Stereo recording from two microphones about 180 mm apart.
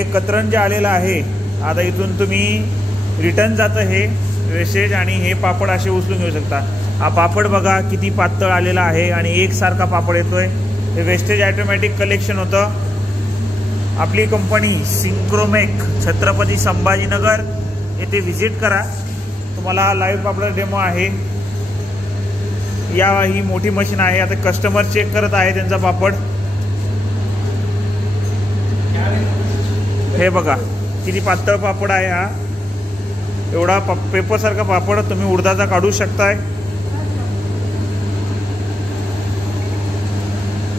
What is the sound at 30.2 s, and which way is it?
A man's voice, 10° right (ahead or behind).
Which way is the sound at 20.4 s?
15° right (ahead or behind).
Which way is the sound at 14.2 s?
15° right (ahead or behind).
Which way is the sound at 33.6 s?
5° right (ahead or behind).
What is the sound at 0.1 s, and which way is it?
A man's voice, 10° right (ahead or behind).